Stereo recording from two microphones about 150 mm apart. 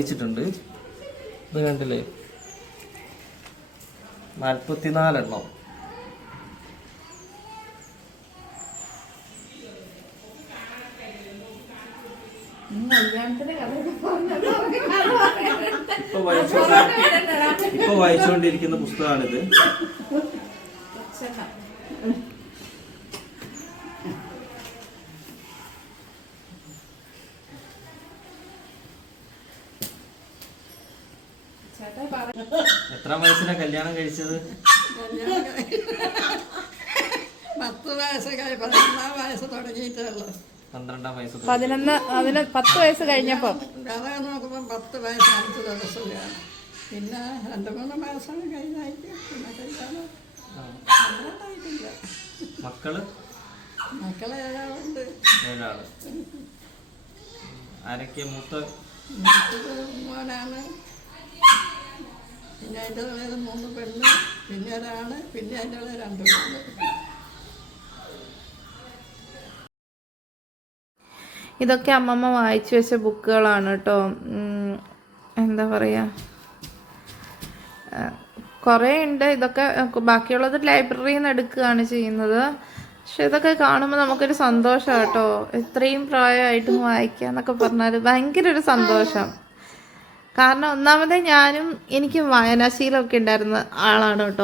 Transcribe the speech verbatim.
വെച്ചിട്ടുണ്ട്. ഇത് കണ്ടില്ലേ, നാൽപ്പത്തിനാലെണ്ണം. ഇപ്പൊ ഇപ്പൊ വായിച്ചുകൊണ്ടിരിക്കുന്ന പുസ്തകമാണിത്. എത്ര വയസ്സിലാ കല്യാണം കഴിച്ചത്? പത്ത് വയസ്സൊക്കെ പതിനൊന്നാം വയസ്സ് തുടങ്ങിയിട്ടുള്ളു. പന്ത്രണ്ടാം വയസ്സ് പതിനൊന്ന് അതിന് പത്ത് വയസ്സ് കഴിഞ്ഞപ്പോ ജാതകം നോക്കുമ്പോ പത്ത് വയസ്സ് അഞ്ച് ദിവസമാണ്. പിന്നെ രണ്ടു മൂന്ന് മാസം കഴിഞ്ഞായിരിക്കും പിന്നെ കല്യാണം. പന്ത്രണ്ടായിട്ടില്ല. മക്കള് മക്കളെ ഏഴാളുണ്ട്. ഏഴാള്. ആരൊക്കെ? മൂത്ത മോനാണ്, പിന്നെ അതിൻ്റെ ഉള്ളത് മൂന്ന് പെണ്ണ്, പിന്നെ ഒരാണ്, പിന്നെ അതിൻ്റെ ഉള്ളത് രണ്ട് പെണ്ണ്. ഇതൊക്കെ അമ്മമ്മ വായിച്ചു വെച്ച ബുക്കുകളാണ് കേട്ടോ. എന്താ പറയുക, കുറേ ഉണ്ട്. ഇതൊക്കെ ബാക്കിയുള്ളത് ലൈബ്രറിയിൽ നിന്ന് എടുക്കുകയാണ് ചെയ്യുന്നത്. പക്ഷെ ഇതൊക്കെ കാണുമ്പോൾ നമുക്കൊരു സന്തോഷമാണ് കേട്ടോ. ഇത്രയും പ്രായമായിട്ടും വായിക്കുക എന്നൊക്കെ പറഞ്ഞാൽ ഭയങ്കര ഒരു സന്തോഷം. കാരണം ഒന്നാമതേ ഞാനും എനിക്ക് വായനാശീലമൊക്കെ ഉണ്ടായിരുന്ന ആളാണ് കേട്ടോ.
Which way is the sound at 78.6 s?
5° right (ahead or behind).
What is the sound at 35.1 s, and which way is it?
A woman's voice, 15° left (ahead or behind).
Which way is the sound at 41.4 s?
10° left (ahead or behind).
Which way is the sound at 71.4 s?
10° right (ahead or behind).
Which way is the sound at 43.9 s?
20° left (ahead or behind).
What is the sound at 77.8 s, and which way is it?
Music, 5° right (ahead or behind).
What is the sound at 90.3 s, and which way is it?
A woman's voice, 5° right (ahead or behind).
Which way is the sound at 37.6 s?
20° left (ahead or behind).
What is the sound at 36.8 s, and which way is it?
Chuckle, 20° left (ahead or behind).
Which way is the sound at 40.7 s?
5° right (ahead or behind).